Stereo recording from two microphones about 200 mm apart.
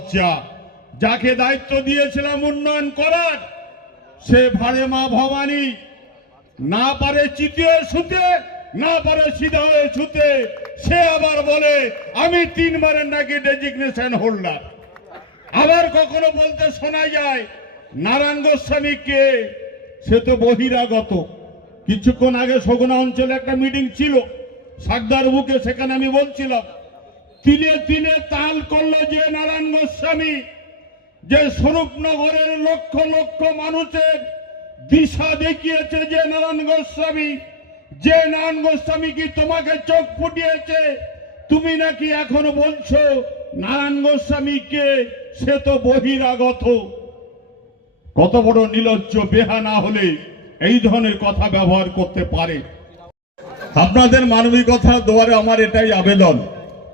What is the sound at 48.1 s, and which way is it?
A man's voice, 50° left (ahead or behind).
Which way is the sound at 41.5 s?
45° left (ahead or behind).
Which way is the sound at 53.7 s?
55° left (ahead or behind).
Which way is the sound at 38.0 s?
55° left (ahead or behind).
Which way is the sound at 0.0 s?
50° left (ahead or behind).